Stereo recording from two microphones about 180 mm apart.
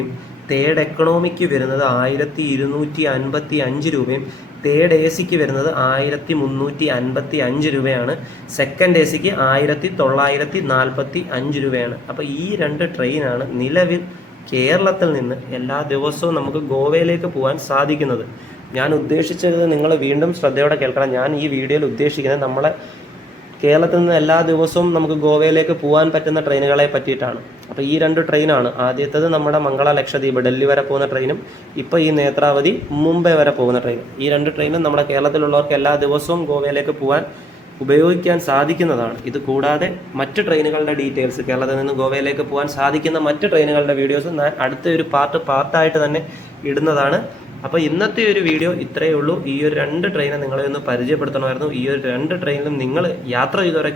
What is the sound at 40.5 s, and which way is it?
Speech, 15° left (ahead or behind).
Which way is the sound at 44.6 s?
Centre (ahead or behind).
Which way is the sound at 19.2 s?
20° right (ahead or behind).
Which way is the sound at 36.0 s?
15° right (ahead or behind).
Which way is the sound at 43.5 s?
15° right (ahead or behind).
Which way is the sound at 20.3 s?
10° right (ahead or behind).